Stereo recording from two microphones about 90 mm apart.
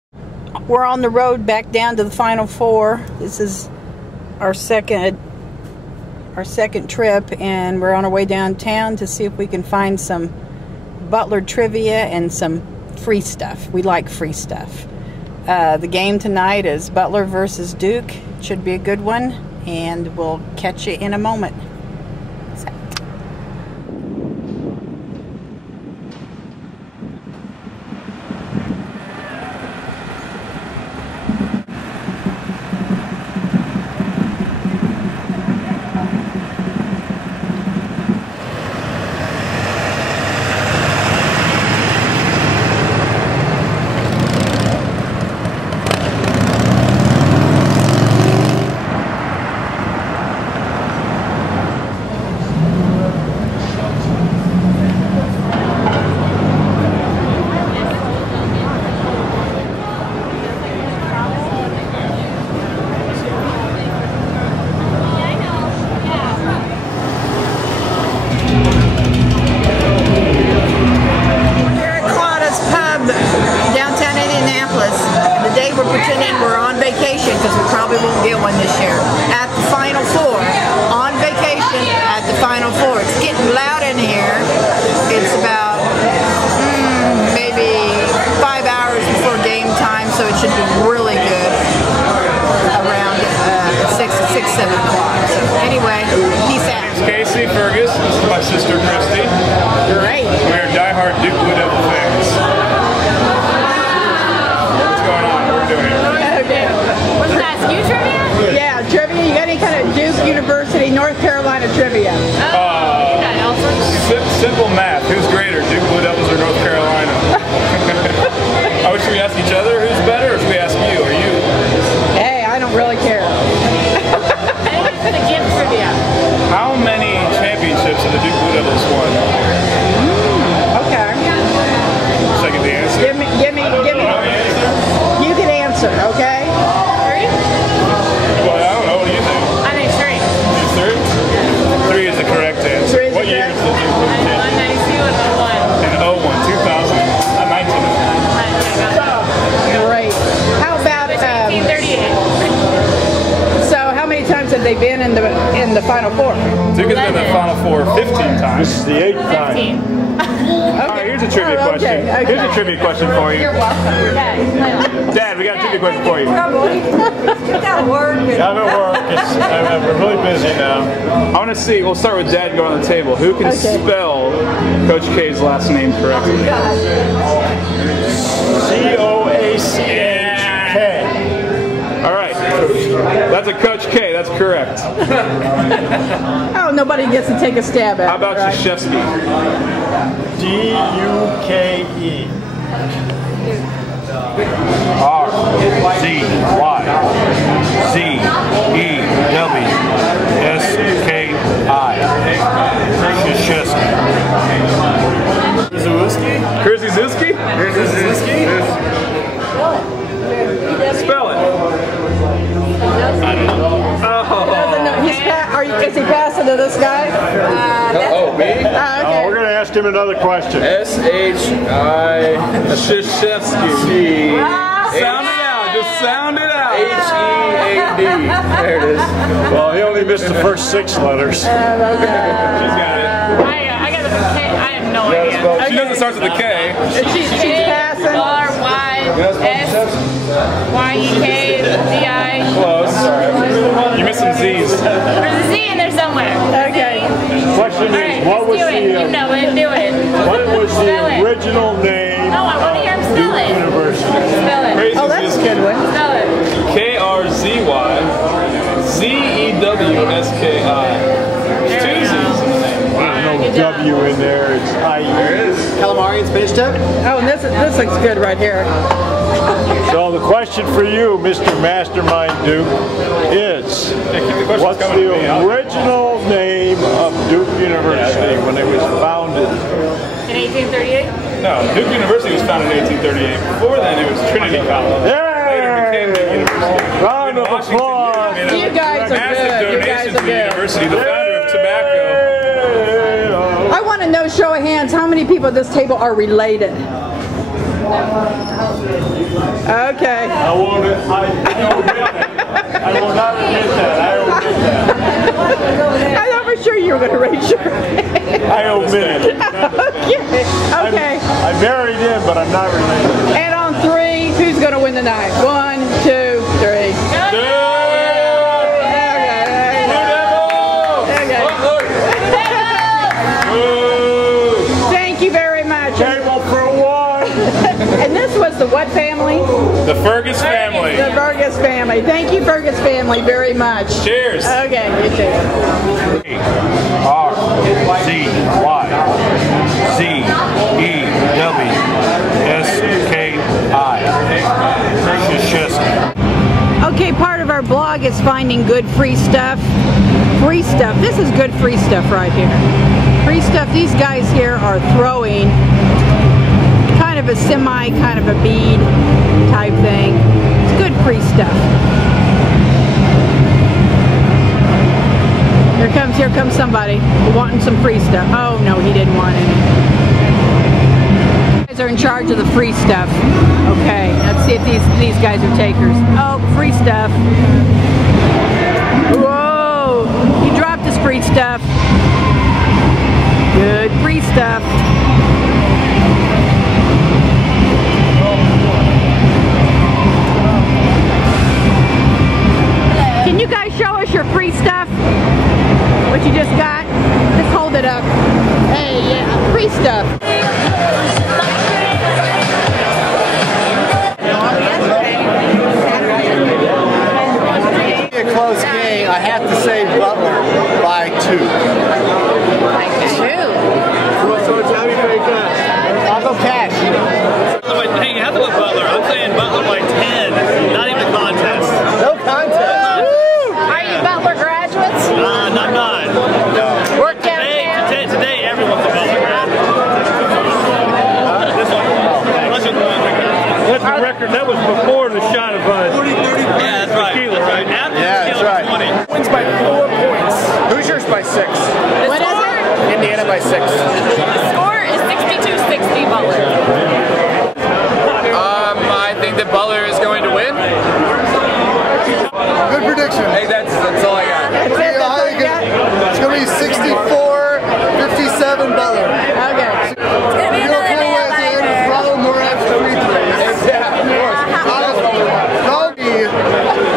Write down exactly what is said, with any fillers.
We're on the road back down to the Final Four. This is our second our second trip, and we're on our way downtown to see if we can find some Butler trivia and some free stuff. We like free stuff. Uh, the game tonight is Butler versus Duke. Should be a good one, and we'll catch you in a moment. Simple math. Who's greater, Duke Blue Devils or North Carolina? Oh, should we ask each other who's better, or should we ask you or you? Hey, I don't really care. Anybody's gonna give trivia. How many championships have the Duke Blue Devils won? Mm, okay. Second the answer. Give me, give me, give me. You can answer, okay? Three? Well, I don't know. What do you think? I think three. You three? Three is the correct answer. Three is what the year is the Duke Blue Devils? They've been in the in the Final Four. Duke has been in the Final Four fifteen times. This is the eighth time. Okay. All right, here's a trivia oh, okay. question. Okay. Here's a trivia question for you. You're welcome. Dad, Dad, we got a trivia question for you. You got work. I'm at work. It's, I'm, we're really busy now. I want to see. We'll start with Dad and go on the table. Who can okay. spell Coach K's last name correctly? C O A C H K. All right. That's a Coach K. That's correct. Oh, nobody gets to take a stab at it. How about right? Krzyzewski? D U K E. R Z Y Z E W S K I. Krzyzewski. Krzyzewski? Krzyzewski? Krzyzewski? Spell it. I don't know. Oh. He's pa are you, is he passing to this guy? Uh, oh, me? Uh, okay. uh, we're going to ask him another question. S H I Krzyzewski. Sound it out. Just sound it out. H E A D. There it is. Well, he only missed the first six letters. Uh, okay. She's got it. I got a K. I have no idea. She okay. doesn't start with a K. She's, she's passing. R Y S Y E K D I. Close. Sorry. You missed some Z's. There's a Z in there somewhere. Okay. Question is, right, what was do the... It. You know it. Do it. What was the spell original it. name Oh, I want to hear him spell it. University. Spell it. Crazy oh, that's a good one. Spell it. K R Z Y Z E W S K I. There's two Z's in the name. Wow. There's no W in there. It's I. There is. Calamari and spinach dip. Oh, and this, this looks good right here. So the question for you, Mister Mastermind Duke, is yeah, the what's the original name of Duke University when it was founded? In eighteen thirty-eight? No, Duke University was founded in eighteen thirty-eight. Before then, it was Trinity College. Yeah! Later became Duke University. Round of applause! You guys are good. You guys are good. University, the founder of tobacco. I want to know, show of hands, how many people at this table are related? Okay. I won't. I, I won't admit that. I will not admit that. I omit that. I thought for sure you were going to raise your hand. I omit it. Okay. Okay. I'm, I'm married in, but I'm not related. And on three, who's going to win the night? One, two, three. Two. And this was the what family? The Fergus family. The Fergus family. Thank you, Fergus family, very much. Cheers. Okay, you too. R Z Y Z E W S K I. Okay, part of our blog is finding good free stuff. Free stuff. This is good free stuff right here. Free stuff. These guys here are throwing kind of a semi, kind of a bead type thing. It's good free stuff. Here comes, here comes somebody wanting some free stuff. Oh no, he didn't want any. You guys are in charge of the free stuff. Okay, let's see if these these guys are takers. Oh, free stuff. Whoa, he dropped his free stuff. Good free stuff. Can you guys show us your free stuff? What you just got? Just hold it up. Hey, yeah, free stuff. A close game. I have to say Butler by two. By two? So it's how you make that? I'll go cash. Hey, you have to go Butler. I'm saying Butler by ten. Not even a contest. No contest. Are you Butler graduates? Uh, I'm not. No. Work down today, today, today, everyone's a Butler graduate. Uh, this one. Unless you're That's the record. That was before the shot of uh, yeah, that's right. Tequila, right? After yeah, that's right. twenty. Wins by four points. Hoosiers by six. The what score? Is it? Indiana by six. The score is sixty-two sixty Butler. Um, I think that Butler is going to win. Good prediction. Hey, that's, that's all I got. That's it, that's all you got? It's going to be sixty-four fifty-seven Butler. Okay. It's going to be another nail biter. Follow more after three threes. Yeah, of course.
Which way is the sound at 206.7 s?
15° left (ahead or behind).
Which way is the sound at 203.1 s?
5° left (ahead or behind).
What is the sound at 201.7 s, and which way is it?
Music, centre (ahead or behind).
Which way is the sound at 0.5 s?
5° left (ahead or behind).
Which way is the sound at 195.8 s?
Centre (ahead or behind).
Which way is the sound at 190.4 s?
Centre (ahead or behind).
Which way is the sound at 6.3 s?
Centre (ahead or behind).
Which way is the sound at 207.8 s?
Centre (ahead or behind).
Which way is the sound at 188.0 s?
25° left (ahead or behind).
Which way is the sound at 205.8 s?
Centre (ahead or behind).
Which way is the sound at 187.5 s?
Centre (ahead or behind).